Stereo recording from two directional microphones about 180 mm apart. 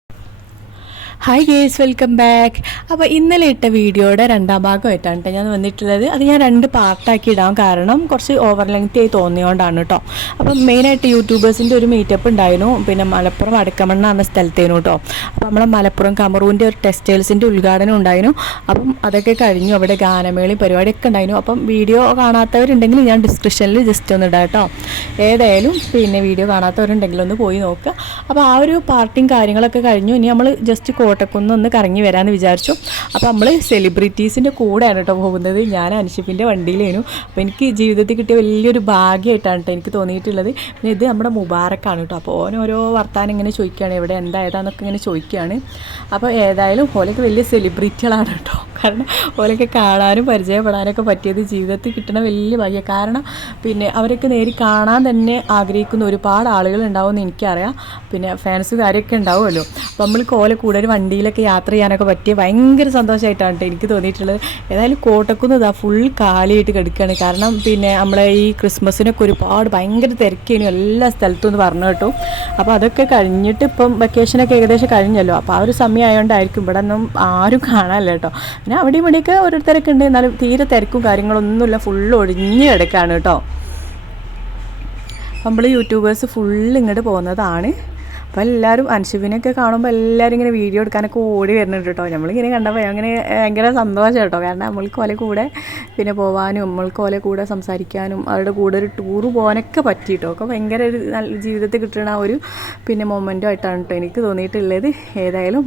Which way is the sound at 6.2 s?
55° right (ahead or behind).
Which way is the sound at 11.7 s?
35° right (ahead or behind).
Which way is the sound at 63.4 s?
40° right (ahead or behind).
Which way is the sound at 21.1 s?
40° right (ahead or behind).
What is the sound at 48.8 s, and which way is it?
A woman's voice, 40° right (ahead or behind).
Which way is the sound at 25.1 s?
45° right (ahead or behind).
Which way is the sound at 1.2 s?
75° right (ahead or behind).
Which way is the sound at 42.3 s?
35° right (ahead or behind).